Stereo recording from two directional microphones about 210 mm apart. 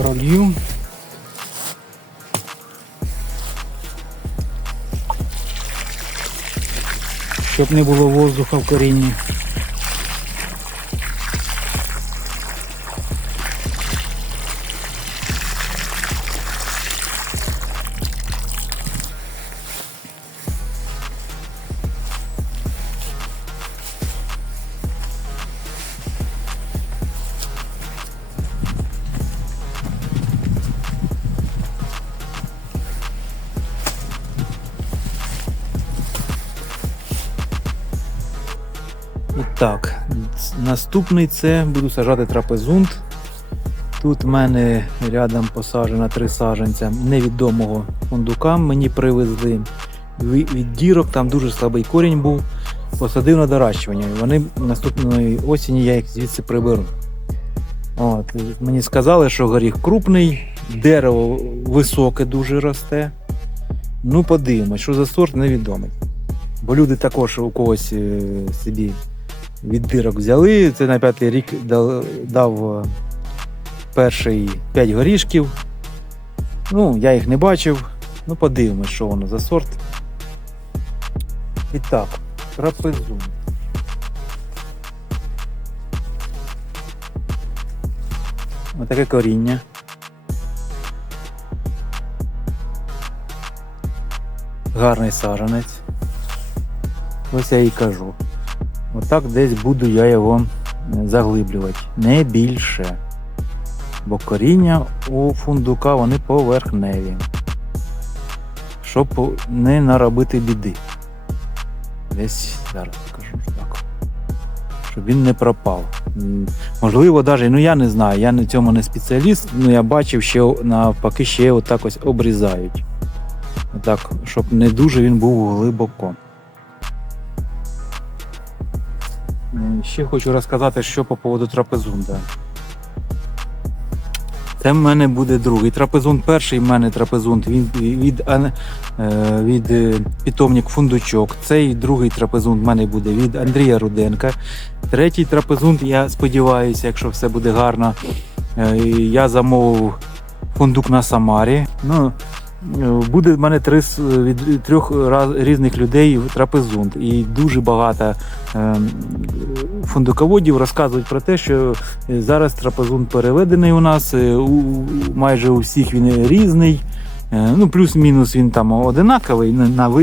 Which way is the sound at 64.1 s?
Centre (ahead or behind).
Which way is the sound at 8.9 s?
10° right (ahead or behind).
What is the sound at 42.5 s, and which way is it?
Speech, centre (ahead or behind).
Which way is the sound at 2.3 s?
30° right (ahead or behind).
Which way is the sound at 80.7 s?
Centre (ahead or behind).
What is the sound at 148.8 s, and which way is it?
A man's voice, centre (ahead or behind).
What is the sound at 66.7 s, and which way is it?
Speech, 15° left (ahead or behind).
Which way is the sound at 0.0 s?
30° right (ahead or behind).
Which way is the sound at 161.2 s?
10° left (ahead or behind).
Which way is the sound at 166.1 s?
Centre (ahead or behind).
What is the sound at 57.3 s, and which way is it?
Music, centre (ahead or behind).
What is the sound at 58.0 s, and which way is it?
Speech, 10° left (ahead or behind).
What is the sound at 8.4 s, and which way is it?
Speech, 35° right (ahead or behind).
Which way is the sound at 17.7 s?
5° right (ahead or behind).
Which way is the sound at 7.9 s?
10° right (ahead or behind).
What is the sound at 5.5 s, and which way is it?
Pour, 5° right (ahead or behind).